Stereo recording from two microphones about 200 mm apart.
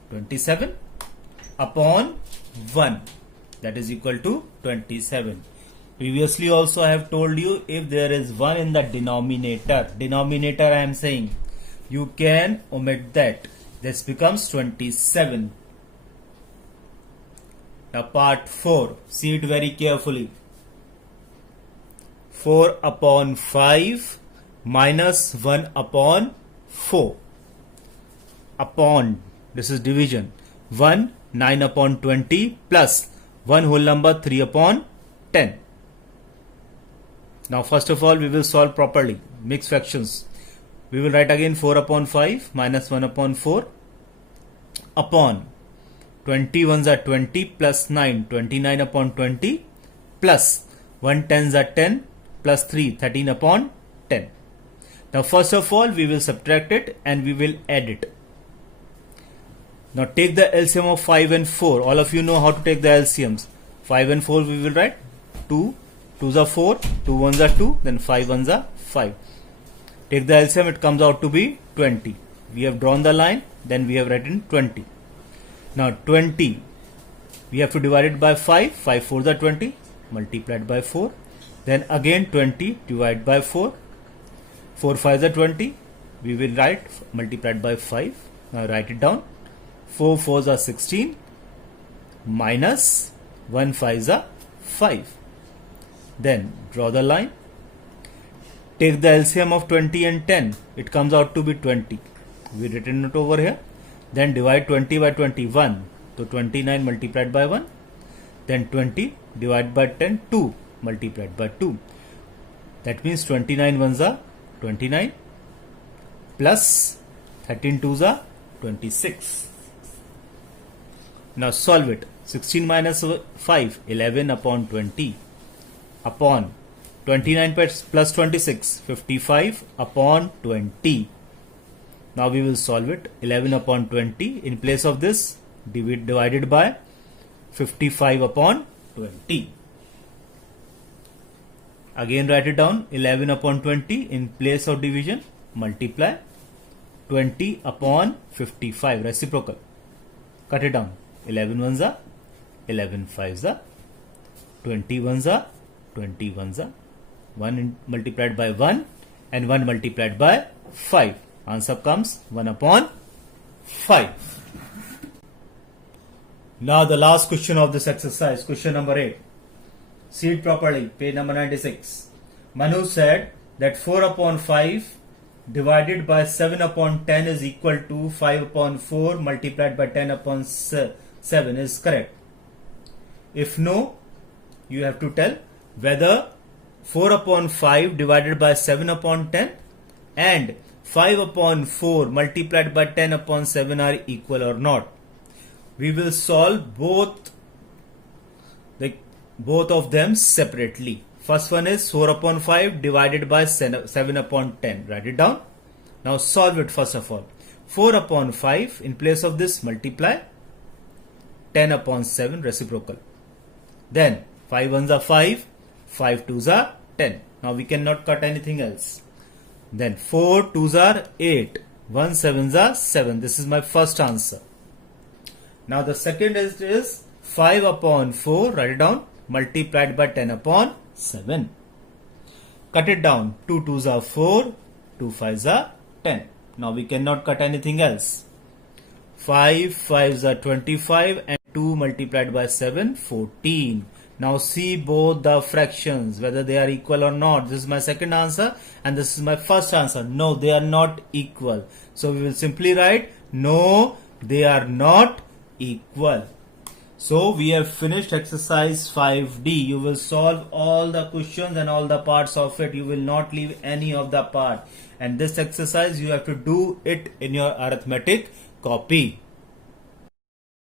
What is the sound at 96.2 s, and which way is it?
Speech, 45° left (ahead or behind).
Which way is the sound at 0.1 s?
50° left (ahead or behind).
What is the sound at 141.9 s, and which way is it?
Speech, 50° left (ahead or behind).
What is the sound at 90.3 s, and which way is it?
Speech, 45° left (ahead or behind).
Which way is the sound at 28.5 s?
45° left (ahead or behind).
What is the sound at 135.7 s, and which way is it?
Speech, 45° left (ahead or behind).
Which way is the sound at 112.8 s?
45° left (ahead or behind).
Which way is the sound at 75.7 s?
45° left (ahead or behind).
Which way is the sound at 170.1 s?
55° left (ahead or behind).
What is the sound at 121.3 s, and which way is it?
Speech, 50° left (ahead or behind).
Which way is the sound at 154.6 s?
45° left (ahead or behind).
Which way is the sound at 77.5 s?
45° left (ahead or behind).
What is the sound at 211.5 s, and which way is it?
Speech, 50° left (ahead or behind).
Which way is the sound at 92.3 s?
45° left (ahead or behind).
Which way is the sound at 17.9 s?
50° left (ahead or behind).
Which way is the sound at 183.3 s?
55° left (ahead or behind).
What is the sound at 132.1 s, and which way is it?
Speech, 45° left (ahead or behind).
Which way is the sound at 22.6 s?
45° left (ahead or behind).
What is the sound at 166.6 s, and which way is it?
Speech, 35° left (ahead or behind).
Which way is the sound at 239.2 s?
45° left (ahead or behind).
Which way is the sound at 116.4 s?
45° left (ahead or behind).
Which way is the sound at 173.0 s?
55° left (ahead or behind).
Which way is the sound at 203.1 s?
50° left (ahead or behind).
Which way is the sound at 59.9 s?
45° left (ahead or behind).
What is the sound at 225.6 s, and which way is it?
Speech, 50° left (ahead or behind).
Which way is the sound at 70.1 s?
45° left (ahead or behind).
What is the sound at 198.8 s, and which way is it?
Speech, 50° left (ahead or behind).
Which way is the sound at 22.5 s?
45° left (ahead or behind).